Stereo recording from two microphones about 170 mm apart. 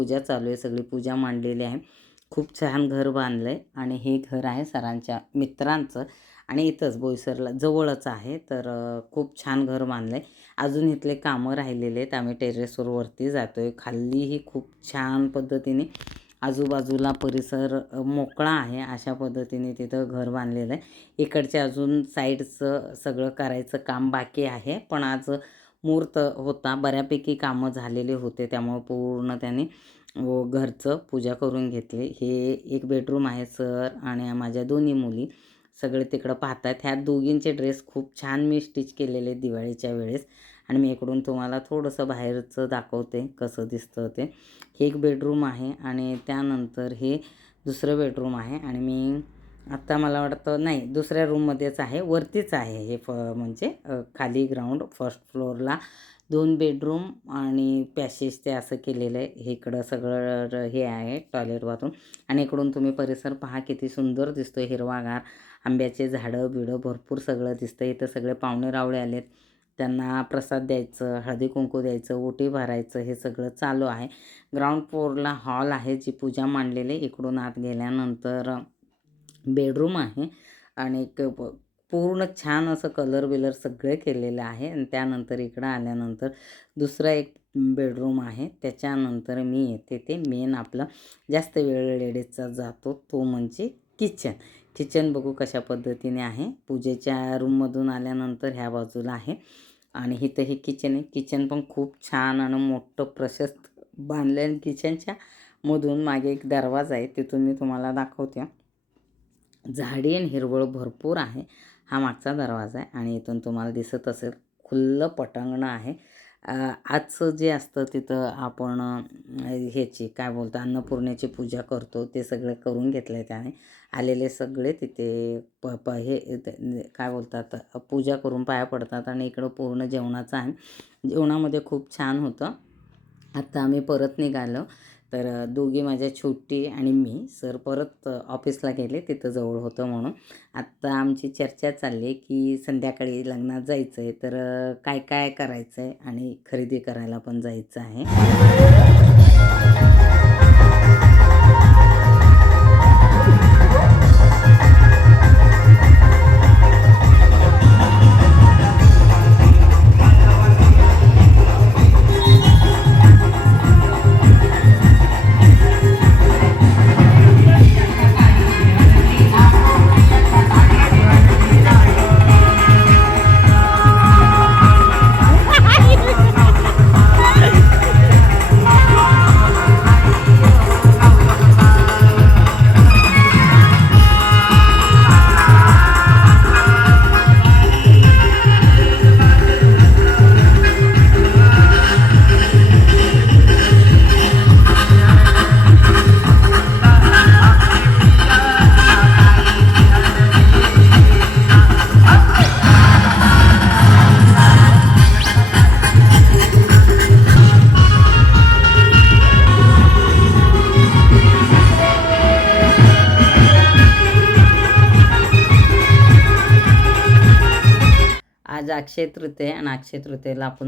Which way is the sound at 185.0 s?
10° right (ahead or behind).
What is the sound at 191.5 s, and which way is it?
Music, 60° left (ahead or behind).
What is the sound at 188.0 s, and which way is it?
Music, 50° left (ahead or behind).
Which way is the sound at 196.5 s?
10° right (ahead or behind).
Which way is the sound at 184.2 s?
10° left (ahead or behind).